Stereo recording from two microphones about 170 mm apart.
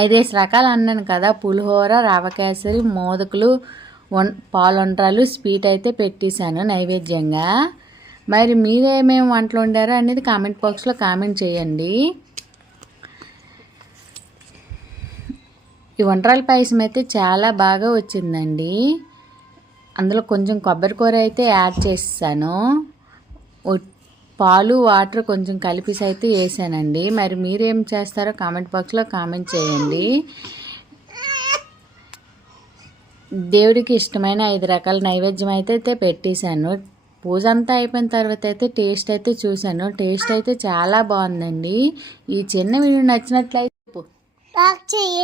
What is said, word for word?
ఐదేసి రకాలు అన్నాను కదా, పులిహోర, రవ కేసరి, మోదకులు, వన్ పాలొండ్రాలు, స్వీట్ అయితే పెట్టేశాను నైవేద్యంగా. మరి మీరేమేమి వంటలు వండారో అనేది కామెంట్ బాక్స్లో కామెంట్ చేయండి. ఈ వంటరాల పాయసం అయితే చాలా బాగా వచ్చిందండి. అందులో కొంచెం కొబ్బరి కూర అయితే యాడ్ చేసాను, పాలు వాటర్ కొంచెం కలిపేసి అయితే వేసానండి. మరి మీరేం చేస్తారో కామెంట్ బాక్స్లో కామెంట్ చేయండి. దేవుడికి ఇష్టమైన ఐదు రకాల నైవేద్యం అయితే అయితే పెట్టేశాను. పూజ అంతా అయిపోయిన తర్వాత అయితే టేస్ట్ అయితే చూశాను. టేస్ట్ అయితే చాలా బాగుందండి. ఈ చిన్న వీడియో నచ్చినట్లయితే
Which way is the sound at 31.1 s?
25° right (ahead or behind).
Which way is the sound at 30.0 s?
25° right (ahead or behind).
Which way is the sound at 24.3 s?
25° right (ahead or behind).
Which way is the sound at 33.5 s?
25° right (ahead or behind).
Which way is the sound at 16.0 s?
20° right (ahead or behind).